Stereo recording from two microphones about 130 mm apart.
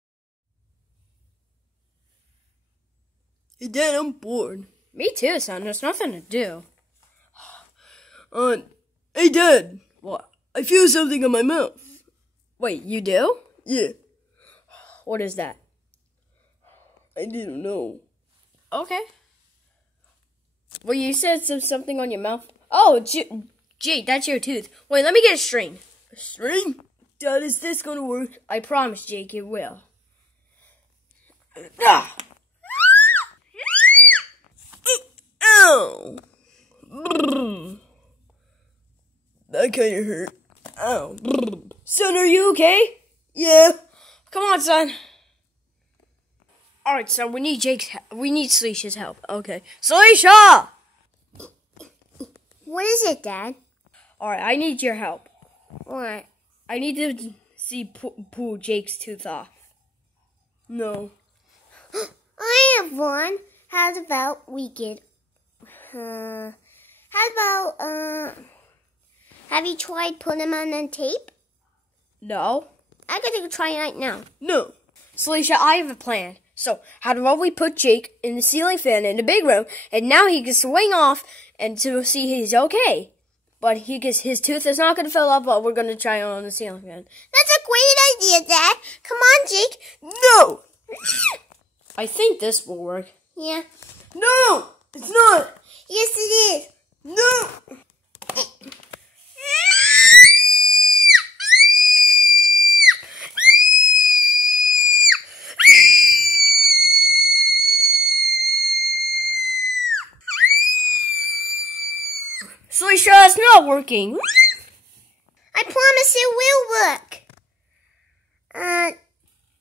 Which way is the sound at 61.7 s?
10° left (ahead or behind).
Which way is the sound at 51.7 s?
5° left (ahead or behind).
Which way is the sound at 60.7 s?
15° left (ahead or behind).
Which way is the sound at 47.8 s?
Centre (ahead or behind).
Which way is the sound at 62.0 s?
5° right (ahead or behind).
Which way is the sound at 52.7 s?
10° left (ahead or behind).